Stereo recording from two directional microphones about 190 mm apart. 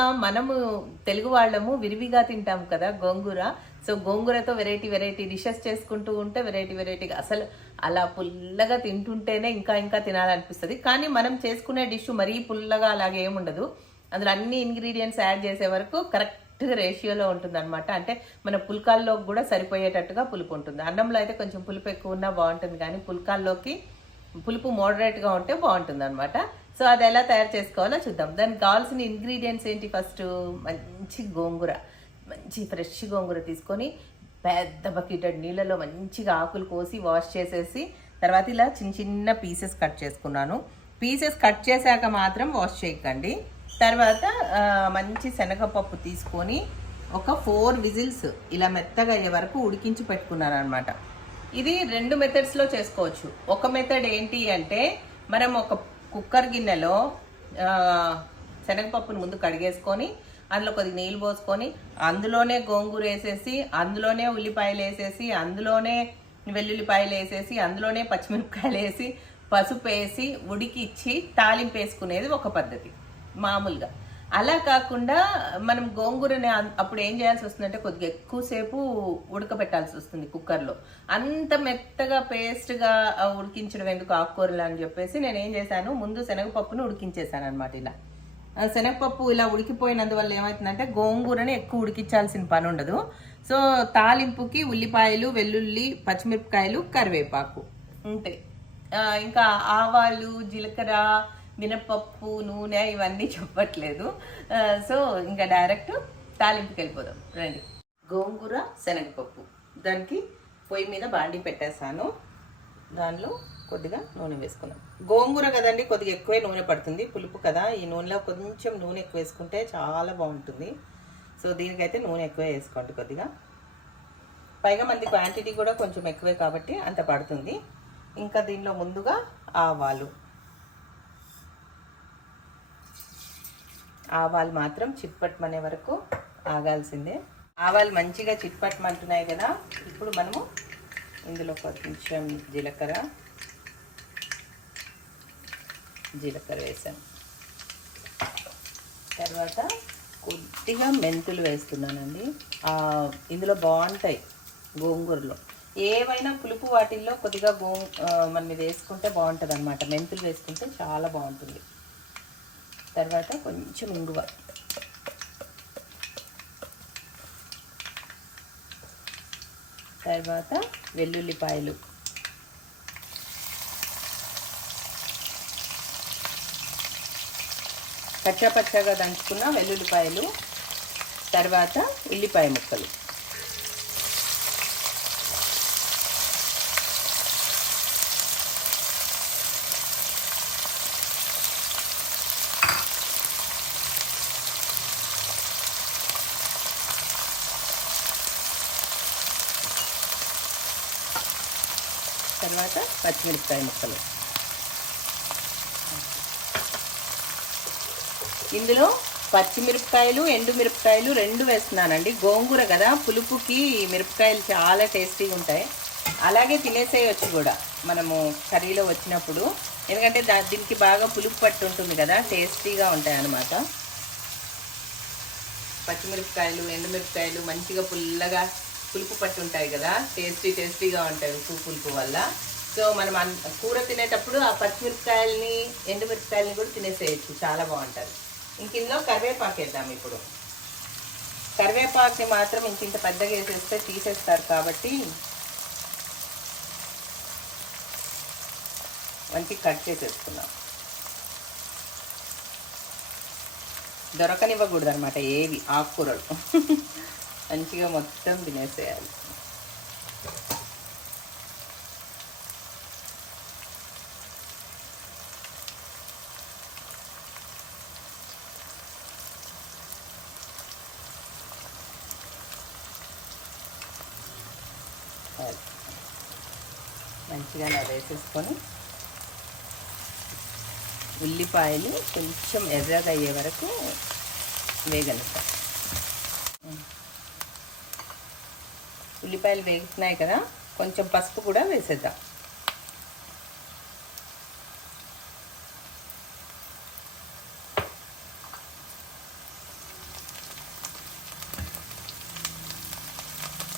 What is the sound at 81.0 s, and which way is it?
A woman's voice, 5° right (ahead or behind).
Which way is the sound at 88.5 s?
20° left (ahead or behind).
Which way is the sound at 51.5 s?
Centre (ahead or behind).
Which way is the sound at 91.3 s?
Centre (ahead or behind).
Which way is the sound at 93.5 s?
Centre (ahead or behind).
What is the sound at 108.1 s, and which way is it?
A woman's voice, 5° right (ahead or behind).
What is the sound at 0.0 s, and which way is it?
Speech, 5° right (ahead or behind).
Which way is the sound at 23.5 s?
5° right (ahead or behind).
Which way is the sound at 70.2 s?
5° right (ahead or behind).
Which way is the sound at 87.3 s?
10° left (ahead or behind).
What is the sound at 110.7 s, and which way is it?
A woman's voice, 5° right (ahead or behind).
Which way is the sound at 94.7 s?
20° right (ahead or behind).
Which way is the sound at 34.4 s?
5° right (ahead or behind).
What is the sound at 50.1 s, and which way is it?
Speech, 15° left (ahead or behind).